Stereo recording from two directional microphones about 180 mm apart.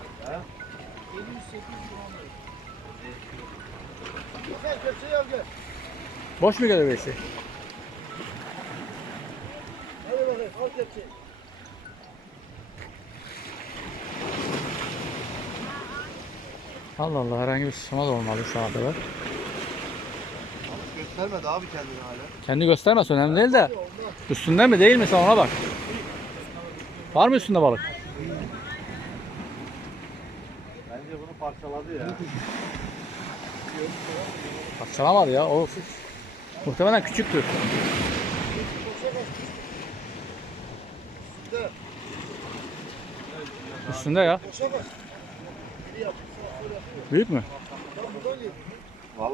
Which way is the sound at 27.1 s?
Centre (ahead or behind).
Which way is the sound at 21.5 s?
15° right (ahead or behind).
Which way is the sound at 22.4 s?
30° left (ahead or behind).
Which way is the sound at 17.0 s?
15° left (ahead or behind).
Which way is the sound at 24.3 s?
5° left (ahead or behind).